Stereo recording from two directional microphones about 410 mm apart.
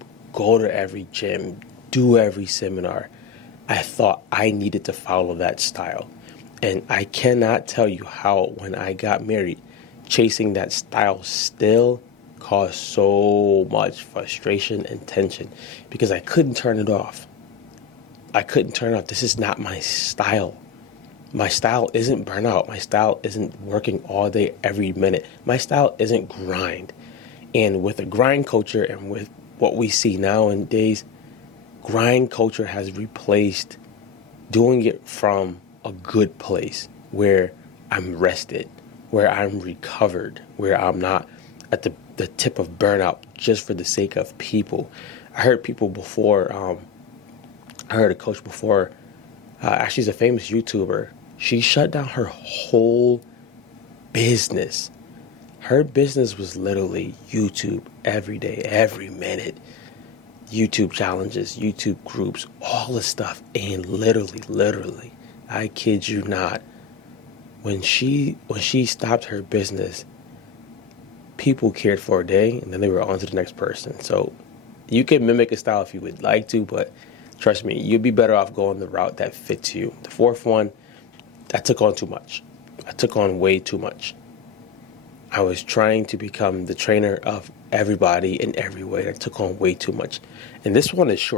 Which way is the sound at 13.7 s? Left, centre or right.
Centre.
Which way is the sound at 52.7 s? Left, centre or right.
Left.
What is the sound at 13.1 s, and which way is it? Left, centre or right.
Speech, left.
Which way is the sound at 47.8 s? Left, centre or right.
Centre.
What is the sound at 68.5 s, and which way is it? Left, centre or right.
Speech, centre.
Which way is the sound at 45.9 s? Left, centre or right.
Centre.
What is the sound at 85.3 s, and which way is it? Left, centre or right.
Speech, centre.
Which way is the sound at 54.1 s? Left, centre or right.
Centre.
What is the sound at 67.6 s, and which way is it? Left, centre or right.
Speech, centre.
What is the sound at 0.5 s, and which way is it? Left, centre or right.
Speech, centre.